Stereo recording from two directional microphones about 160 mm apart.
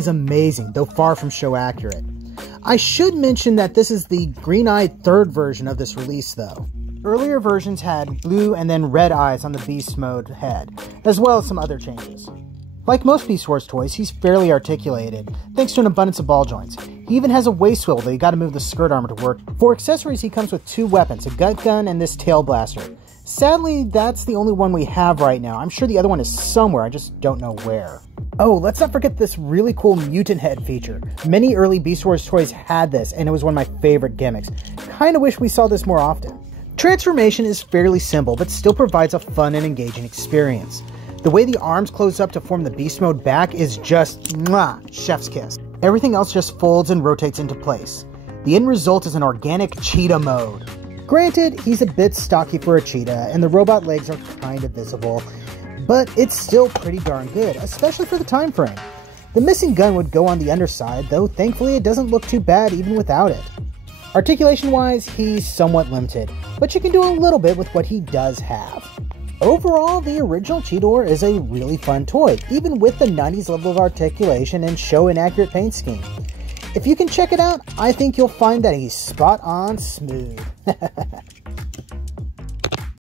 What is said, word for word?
is amazing, though far from show accurate. I should mention that this is the green-eyed third version of this release though. Earlier versions had blue and then red eyes on the Beast Mode head, as well as some other changes. Like most Beast Wars toys, he's fairly articulated, thanks to an abundance of ball joints. He even has a waist swivel that you gotta move the skirt armor to work. For accessories, he comes with two weapons, a gut gun and this tail blaster. Sadly, that's the only one we have right now. I'm sure the other one is somewhere, I just don't know where. Oh, let's not forget this really cool mutant head feature. Many early Beast Wars toys had this, and it was one of my favorite gimmicks. Kinda wish we saw this more often. Transformation is fairly simple, but still provides a fun and engaging experience. The way the arms close up to form the Beast Mode back is just mwah, chef's kiss. Everything else just folds and rotates into place. The end result is an organic cheetah mode. Granted, he's a bit stocky for a cheetah, and the robot legs are kind of visible, but it's still pretty darn good, especially for the time frame. The missing gun would go on the underside, though thankfully it doesn't look too bad even without it. Articulation-wise, he's somewhat limited, but you can do a little bit with what he does have. Overall, the original Cheetor is a really fun toy, even with the nineties level of articulation and show inaccurate paint scheme. If you can check it out, I think you'll find that he's spot on smooth.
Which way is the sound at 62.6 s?
Centre (ahead or behind).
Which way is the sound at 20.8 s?
5° right (ahead or behind).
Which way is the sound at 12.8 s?
5° right (ahead or behind).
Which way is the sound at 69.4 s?
Centre (ahead or behind).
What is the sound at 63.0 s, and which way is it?
Speech, 20° right (ahead or behind).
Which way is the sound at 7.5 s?
5° right (ahead or behind).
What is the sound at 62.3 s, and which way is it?
Speech, 15° right (ahead or behind).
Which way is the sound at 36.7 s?
Centre (ahead or behind).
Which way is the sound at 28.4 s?
10° right (ahead or behind).